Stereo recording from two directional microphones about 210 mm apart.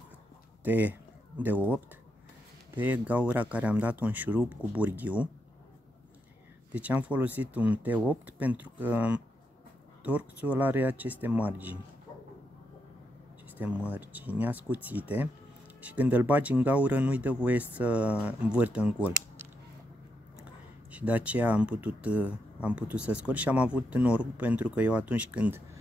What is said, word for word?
de opt. Pe gaura care am dat un șurub cu burghiu. Deci am folosit un T opt pentru că torțul are aceste margini. Aceste margini ascuțite. Și când îl bagi în gaură nu-i dă voie să învârtă în gol. Și de aceea am putut, am putut să scot și am avut noroc pentru că eu atunci când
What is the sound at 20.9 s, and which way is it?
Speech, 5° right (ahead or behind).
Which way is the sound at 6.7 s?
5° right (ahead or behind).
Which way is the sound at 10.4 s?
10° right (ahead or behind).